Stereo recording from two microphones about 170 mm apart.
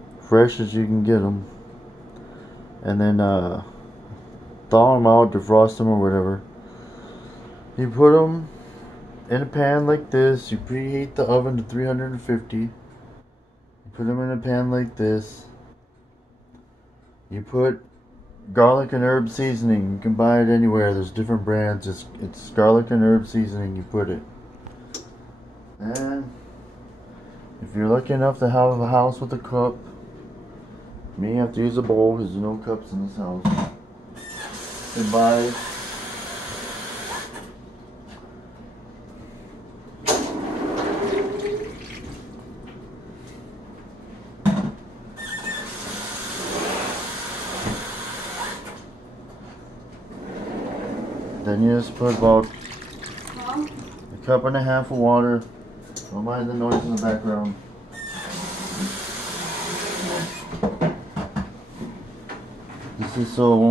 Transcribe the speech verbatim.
fresh as you can get them, and then uh, thaw them out, defrost them or whatever. You put them in a pan like this. You preheat the oven to three hundred fifty. You put them in a pan like this. You put garlic and herb seasoning. You can buy it anywhere. There's different brands. It's, it's garlic and herb seasoning. You put it. And if you're lucky enough to have a house with a cup, you may have to use a bowl because there's no cups in this house. You can buy Then you just put about a cup and a half of water. Don't mind the noise in the background. This is so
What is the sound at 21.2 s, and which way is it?
Speech, 10° left (ahead or behind).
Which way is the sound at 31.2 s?
25° right (ahead or behind).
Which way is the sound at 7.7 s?
10° left (ahead or behind).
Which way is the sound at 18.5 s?
15° left (ahead or behind).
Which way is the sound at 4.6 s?
20° left (ahead or behind).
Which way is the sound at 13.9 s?
20° left (ahead or behind).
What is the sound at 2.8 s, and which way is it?
Speech, 20° left (ahead or behind).